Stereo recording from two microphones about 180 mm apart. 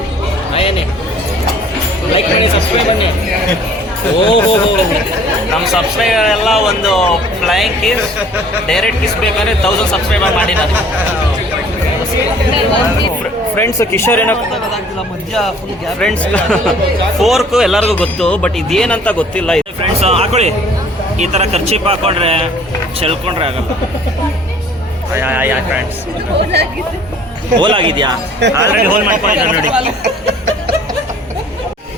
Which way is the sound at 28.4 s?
70° right (ahead or behind).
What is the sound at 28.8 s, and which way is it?
Speech, 50° right (ahead or behind).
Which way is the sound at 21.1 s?
40° right (ahead or behind).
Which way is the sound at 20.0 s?
35° right (ahead or behind).